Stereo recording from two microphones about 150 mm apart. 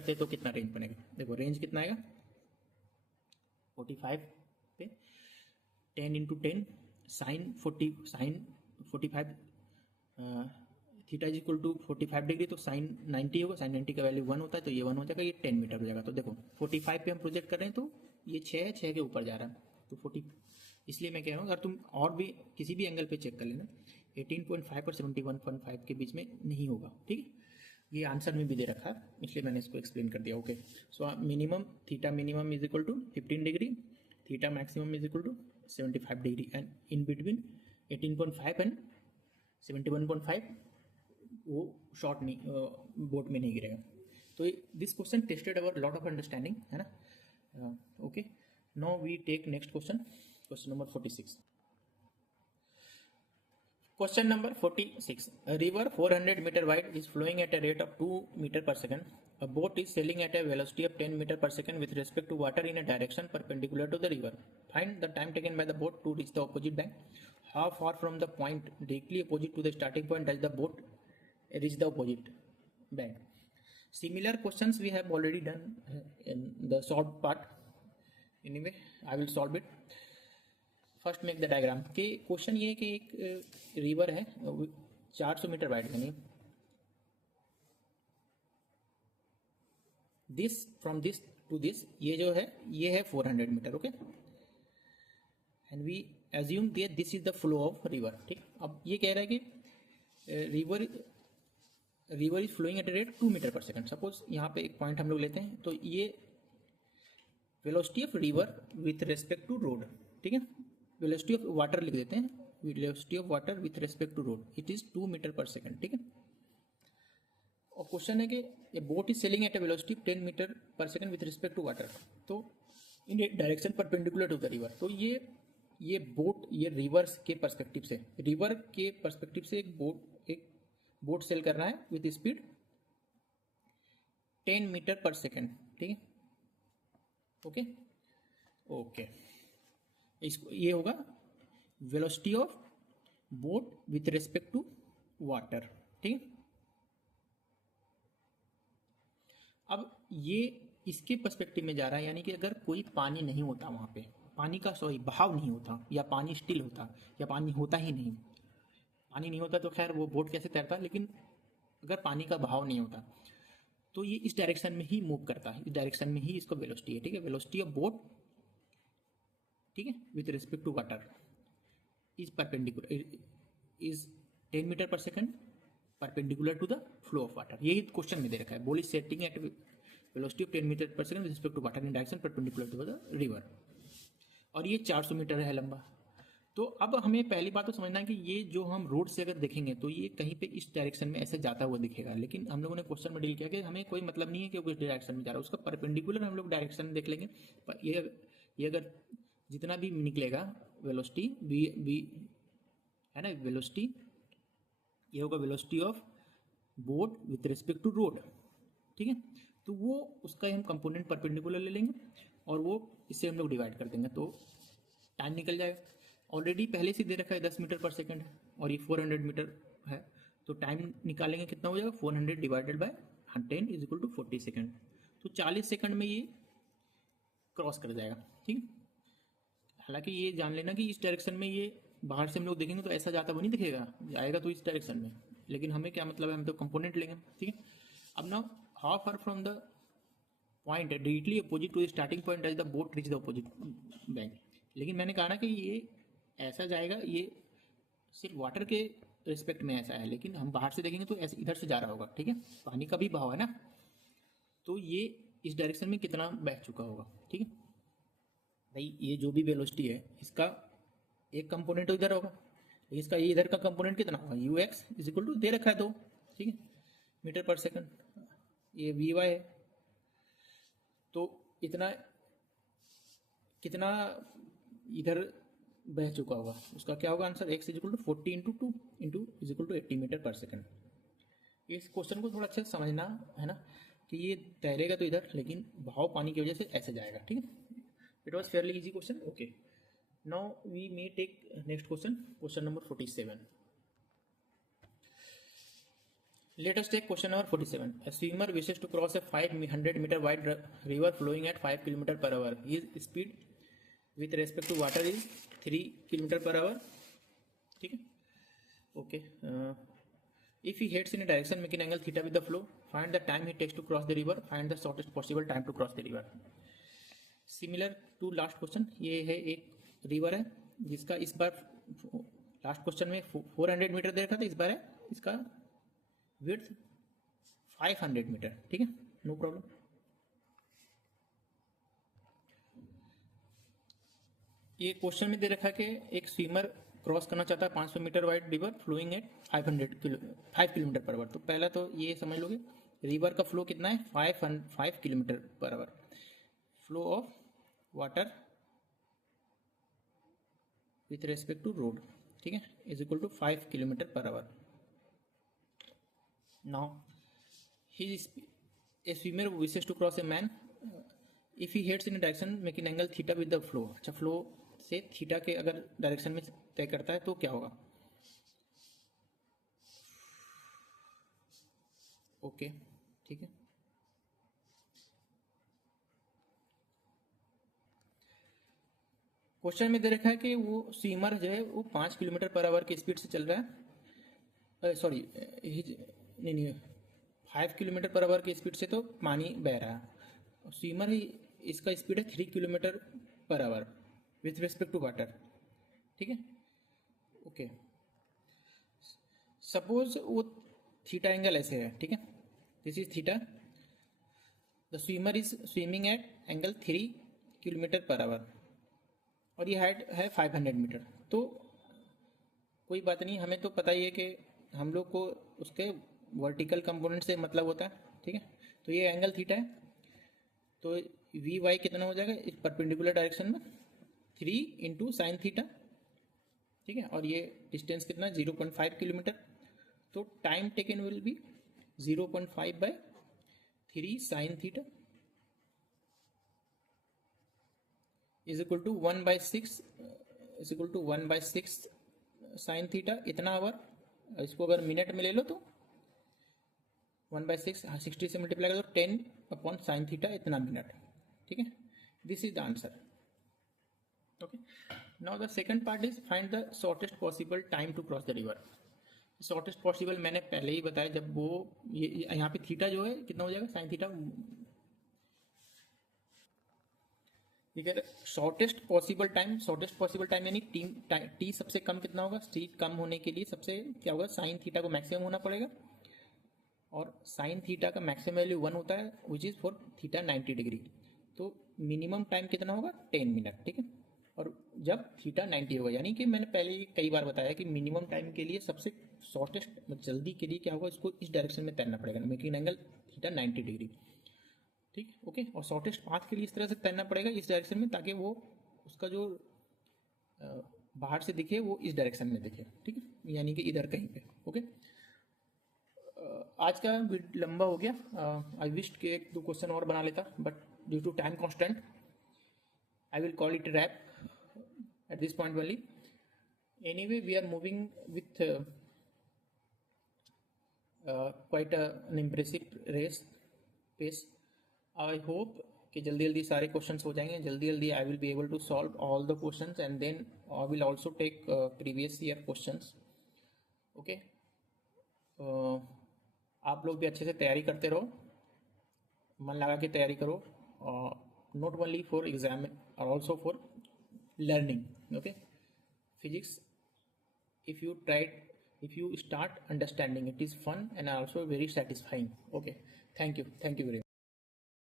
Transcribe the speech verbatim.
तो कितना रेंज बनेगा, देखो रेंज कितना आएगा फोर्टी फाइव पे ten into ten sine forty sine forty five theta is equal to forty five degree, तो साइन नाइन्टी होगा, साइन नाइन्टी का वैल्यू वन होता है तो ये वन हो जाएगा, ये टेन मीटर हो जाएगा। तो देखो फोर्टी फाइव पे हम प्रोजेक्ट कर रहे हैं तो ये छः है, छः के ऊपर जा रहा है तो फोर्टी, इसलिए मैं कह रहा हूँ अगर तुम और भी किसी भी एंगल पे चेक कर लेना एटीन पॉइंट फाइव और सेवेंटी वन पॉइंट फाइव के बीच में नहीं होगा, ठीक है। ये आंसर में भी दे रखा है इसलिए मैंने इसको एक्सप्लेन कर दिया। Okay, so minimum theta minimum is equal to fifteen degree, theta maximum is equal to seventy five degree and in between eighteen point five and seventy one point five वो शॉर्ट नहीं boat में नहीं गिरेगा। तो this question tested our lot of understanding, है ना। Okay, now we take next question, question number forty six. Question number forty-six. A river four hundred meter wide is flowing at a rate of two meter per second. A boat is sailing at a velocity of ten meter per second with respect to water in a direction perpendicular to the river. Find the time taken by the boat to reach the opposite bank. How far from the point directly opposite to the starting point does the boat reach the opposite bank? Similar questions we have already done in the solved part. Anyway, I will solve it. First make the diagram के question ये है कि एक river है चार सौ metre wide, यानी this from this to this, ये जो है ये है four hundred metre. Okay, and we assume that this is the flow of river, ठीक। अब ये कह रहा है कि river river is flowing eight a rate to metre पर सेकंड। सपोज यहाँ पे एक पॉइंट हम लोग लेते हैं, तो ये velocity of river with respect to road, ठीक है। वेलोसिटी ऑफ वाटर लिख देते हैं, velocity of water with respect to road, it is to metre पर सेकंड, ठीक है। और क्वेश्चन है कि ये boat is selling at A velocity ten metre पर second with respect to water, तो इन direction perpendicular to the river. तो ये ये बोट ये रिवर्स के पर्सपेक्टिव से, रिवर के पर्सपेक्टिव से एक बोट एक बोट सेल कर रहा है विथ स्पीड टेन मीटर पर सेकंड, ठीक है। ओके ओके इसको ये होगा velocity of boat with respect to water, ठीक है। अब ये इसके पर्सपेक्टिव में जा रहा है, यानी कि अगर कोई पानी नहीं होता वहां पे, पानी का सॉरी बहाव नहीं होता, या पानी स्टिल होता, या पानी होता ही नहीं, पानी नहीं होता तो खैर वो बोट कैसे तैरता, लेकिन अगर पानी का बहाव नहीं होता तो ये इस डायरेक्शन में ही मूव करता है, इस डायरेक्शन में ही इसका वेलोसिटी है, ठीक है। वेलोसिटी ऑफ बोट, ठीक है, with respect to water is perpendicular is ten metre पर second perpendicular to the flow of water. यही क्वेश्चन में दे रखा है, boat is setting eight velocity of ten metre पर second with respect to water in direction perpendicular to the river, और ये चार सौ मीटर है लंबा। तो अब हमें पहली बात तो समझना है कि ये जो हम रोड से अगर देखेंगे तो ये कहीं पे इस डायरेक्शन में ऐसे जाता हुआ दिखेगा, लेकिन हम लोगों ने क्वेश्चन में डील किया कि हमें कोई मतलब नहीं है कि वो किस डायरेक्शन में जा रहा है, उसका परपेंडिकुलर हम लोग डायरेक्शन देख लेंगे। ये ये अगर जितना भी निकलेगा वेलोसिटी वी वी है ना, वेलोसिटी ये होगा velocity of boat with respect to road, ठीक है। तो वो उसका हम कंपोनेंट परपेंडिकुलर ले लेंगे और वो इससे हम लोग डिवाइड कर देंगे, तो टाइम निकल जाएगा। ऑलरेडी पहले से दे रखा है दस मीटर पर सेकंड और ये फोर हंड्रेड मीटर है, तो टाइम निकालेंगे कितना हो जाएगा, four hundred divided by ten is equal to forty second, तो चालीस सेकंड में ये क्रॉस कर जाएगा, ठीक। हालांकि ये जान लेना कि इस डायरेक्शन में ये बाहर से हम लोग देखेंगे तो ऐसा जाता हुआ नहीं दिखेगा, जाएगा तो इस डायरेक्शन में, लेकिन हमें क्या मतलब है, हम तो कंपोनेंट लेंगे, ठीक है। अब ना how far from the point directly opposite to the starting point does the boat reach the opposite bank, लेकिन मैंने कहा ना कि ये ऐसा जाएगा, ये सिर्फ वाटर के रिस्पेक्ट में ऐसा है, लेकिन हम बाहर से देखेंगे तो ऐसे इधर से जा रहा होगा, ठीक है। पानी का भी बहाव है ना, तो ये इस डायरेक्शन में कितना बह चुका होगा, ठीक है भाई। ये जो भी वेलोसिटी है इसका एक कंपोनेंट तो इधर होगा, इसका ये इधर का कंपोनेंट कितना होगा, you x is equal to दे रखा है दो, ठीक है, मीटर पर सेकंड, ये वी वाई है, तो इतना कितना इधर बह चुका होगा, उसका क्या होगा answer, x is equal to forty into two into is equal to eighty metre पर सेकंड। इस क्वेश्चन को थोड़ा अच्छे से समझना है ना, कि ये तैरेगा तो इधर, लेकिन बहाव पानी की वजह से ऐसे जाएगा, ठीक है। It was fairly easy question. Okay. Now we may take next question. Question number forty-seven. Let us take question number forty-seven. A swimmer wishes to cross a five hundred meter wide river flowing at five kilometers per hour. His speed with respect to water is three kilometers per hour. ठीक है, okay. Uh, if he heads in a direction making angle theta with the flow, find the time he takes to cross the river. Find the shortest possible time to cross the river. Similar to last question, ये है एक river है जिसका इस बार last question में four hundred metre दे रखा था, इस बार है इसका विड्थ फाइव हंड्रेड मीटर. ठीक है, नो प्रॉब्लम. ये क्वेश्चन में दे रखा है कि एक स्विमर क्रॉस करना चाहता है पाँच सौ metre wide river flowing eight five hundred kilo five kilometre per hour. तो पहला तो ये समझ लोगे रिवर का फ्लो कितना है, five five kilometre per hour. Flow of water with respect to road, ठीक है, is equal to five kilometre per hour. Now, he is a swimmer who wishes to cross a man. If he heads in a direction making angle theta with the flow. अच्छा, flow से theta के अगर direction में तय करता है तो क्या होगा? ओके, ठीक है. क्वेश्चन में दे रखा है कि वो स्विमर जो है वो पाँच किलोमीटर पर आवर की स्पीड से चल रहा है. सॉरी नहीं नहीं फाइव किलोमीटर पर आवर की स्पीड से तो पानी बह रहा है. स्विमर ही इसका स्पीड है three kilometre per hour with respect to water. ठीक है, ओके. सपोज वो थीटा एंगल ऐसे है, ठीक है, this is theta. The swimmer is swimming eight angle three kilometre per hour और ये हाइट है फाइव हंड्रेड मीटर. तो कोई बात नहीं, हमें तो पता ही है कि हम लोग को उसके वर्टिकल कंपोनेंट से मतलब होता है. ठीक है, तो ये एंगल थीटा है, तो वी वाई कितना हो जाएगा इस परपेंडिकुलर डायरेक्शन में थ्री इंटू साइन थीटा. ठीक है, और ये डिस्टेंस कितना जीरो पॉइंट फाइव किलोमीटर. तो time taken will be zero point five by three sine theta is equal to one by six is equal to one by six sine theta. इतना our, इसको अगर minute में ले लो तो one by six sixty से multiply कर दो, ten upon sine theta इतना मिनट. ठीक है, this is the answer. Okay, now the second part is find the shortest possible time to cross the river. Shortest possible मैंने पहले ही बताया, जब वो ये यहाँ पे थीटा जो है कितना हो जाएगा sine theta. Shortest possible time, shortest possible time यानी टी टी सबसे कम कितना होगा, टी कम होने के लिए सबसे क्या होगा, साइन थीटा को मैक्सिमम होना पड़ेगा. और साइन थीटा का मैक्सिमम वैल्यू वन होता है which is for theta ninety degree. तो मिनिमम टाइम कितना होगा, टेन मिनट. ठीक है, और जब थीटा नाइन्टी होगा, यानी कि मैंने पहले कई बार बताया कि मिनिमम टाइम के लिए सबसे शॉर्टेस्ट जल्दी के लिए क्या होगा, इसको इस डायरेक्शन में तैरना पड़ेगा making angle theta ninety degree. ठीक, ओके. और शॉर्टेस्ट पाथ के लिए इस तरह से तैरना पड़ेगा इस डायरेक्शन में, ताकि वो उसका जो बाहर से दिखे वो इस डायरेक्शन में दिखे. ठीक है, यानी कि इधर कहीं पे. ओके, आज का लंबा हो गया. आई विश के एक दो क्वेश्चन और बना लेता, but due to time constant I will call it rap at this point only. Anyway we are moving with quite an impressive race pace. I hope कि जल्दी जल्दी सारे क्वेश्चंस हो जाएंगे. जल्दी जल्दी I will be able to solve all the questions and then I will also take previous year questions. Okay, आप लोग भी अच्छे से तैयारी करते रहो, मन लगा के तैयारी करो, नॉट ओनली फॉर एग्जाम और also for learning. Okay, physics if you tried if you start understanding, it is fun and also very satisfying. Okay, thank you thank you very much.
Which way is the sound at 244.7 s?
50° right (ahead or behind).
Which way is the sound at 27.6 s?
75° right (ahead or behind).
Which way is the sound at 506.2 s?
45° right (ahead or behind).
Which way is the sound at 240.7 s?
40° right (ahead or behind).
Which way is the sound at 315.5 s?
20° right (ahead or behind).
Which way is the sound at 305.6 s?
45° right (ahead or behind).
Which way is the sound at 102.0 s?
40° right (ahead or behind).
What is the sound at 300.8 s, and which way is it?
Speech, 45° right (ahead or behind).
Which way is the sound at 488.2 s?
50° right (ahead or behind).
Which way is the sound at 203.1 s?
45° right (ahead or behind).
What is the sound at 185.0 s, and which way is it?
A man's voice, 50° right (ahead or behind).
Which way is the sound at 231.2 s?
45° right (ahead or behind).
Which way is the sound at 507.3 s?
20° right (ahead or behind).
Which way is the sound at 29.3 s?
60° right (ahead or behind).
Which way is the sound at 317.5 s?
45° right (ahead or behind).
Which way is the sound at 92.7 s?
45° right (ahead or behind).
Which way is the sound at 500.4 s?
45° right (ahead or behind).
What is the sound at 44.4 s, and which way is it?
Speech, 45° right (ahead or behind).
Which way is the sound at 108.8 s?
55° right (ahead or behind).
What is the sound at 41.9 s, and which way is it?
Speech, 55° right (ahead or behind).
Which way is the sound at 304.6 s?
60° right (ahead or behind).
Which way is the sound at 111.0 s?
40° right (ahead or behind).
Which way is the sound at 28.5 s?
35° right (ahead or behind).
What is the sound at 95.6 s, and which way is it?
A man's voice, 40° right (ahead or behind).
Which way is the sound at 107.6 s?
40° right (ahead or behind).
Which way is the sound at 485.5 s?
35° right (ahead or behind).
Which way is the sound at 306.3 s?
55° right (ahead or behind).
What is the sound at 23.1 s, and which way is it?
Speech, 55° right (ahead or behind).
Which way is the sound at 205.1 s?
45° right (ahead or behind).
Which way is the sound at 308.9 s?
50° right (ahead or behind).